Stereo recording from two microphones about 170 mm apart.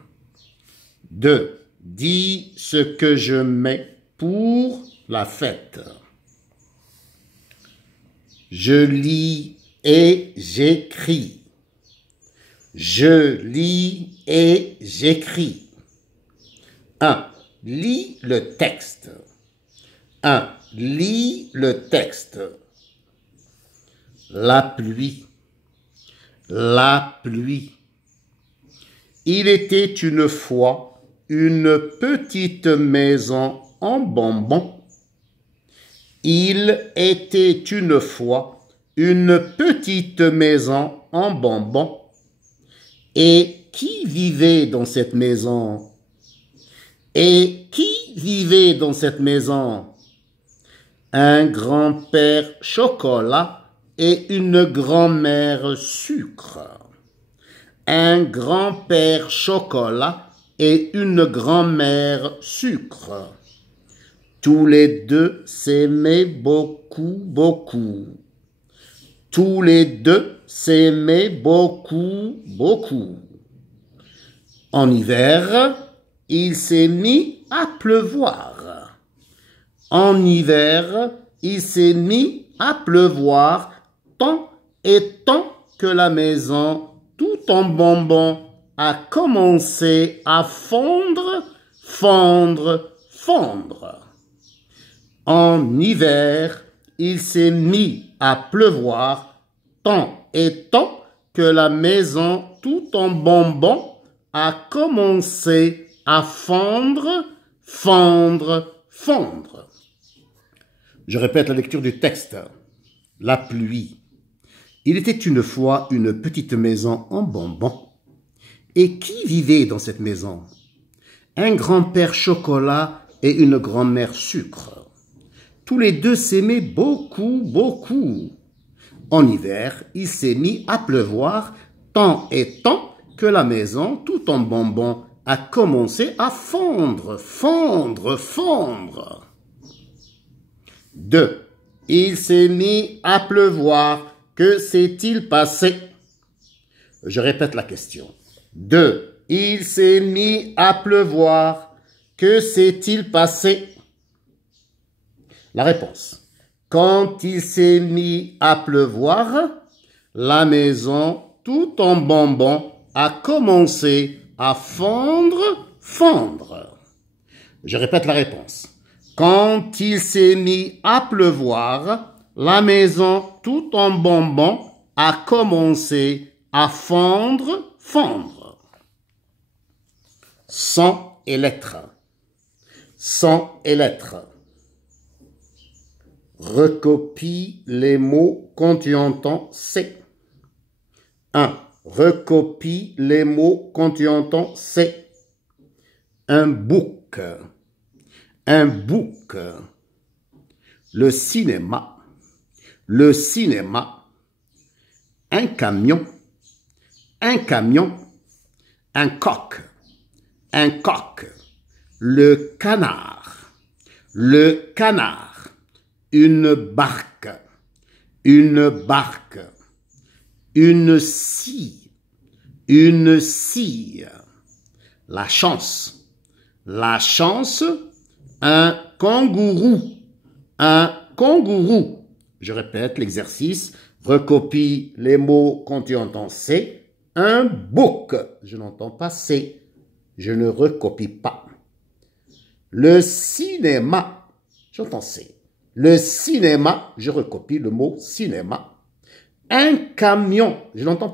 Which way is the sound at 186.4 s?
10° left (ahead or behind).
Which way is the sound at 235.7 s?
10° left (ahead or behind).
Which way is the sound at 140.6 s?
15° left (ahead or behind).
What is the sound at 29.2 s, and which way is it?
Speech, 5° right (ahead or behind).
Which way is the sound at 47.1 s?
5° left (ahead or behind).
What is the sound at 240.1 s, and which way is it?
Speech, 10° left (ahead or behind).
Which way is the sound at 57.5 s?
10° left (ahead or behind).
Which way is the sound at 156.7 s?
15° left (ahead or behind).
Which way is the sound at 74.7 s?
5° left (ahead or behind).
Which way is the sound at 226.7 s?
10° left (ahead or behind).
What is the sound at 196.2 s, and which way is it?
Speech, 5° left (ahead or behind).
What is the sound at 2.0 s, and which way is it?
Speech, 10° right (ahead or behind).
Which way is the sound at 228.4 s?
10° left (ahead or behind).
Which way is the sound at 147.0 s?
10° left (ahead or behind).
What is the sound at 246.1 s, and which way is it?
Speech, 15° left (ahead or behind).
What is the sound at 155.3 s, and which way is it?
Speech, 10° left (ahead or behind).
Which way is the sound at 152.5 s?
10° left (ahead or behind).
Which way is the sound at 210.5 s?
10° left (ahead or behind).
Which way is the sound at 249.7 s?
15° left (ahead or behind).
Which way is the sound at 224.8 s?
10° left (ahead or behind).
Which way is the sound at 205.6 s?
15° left (ahead or behind).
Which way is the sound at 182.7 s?
10° left (ahead or behind).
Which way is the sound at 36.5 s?
Centre (ahead or behind).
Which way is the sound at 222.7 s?
10° left (ahead or behind).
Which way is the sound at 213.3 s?
5° left (ahead or behind).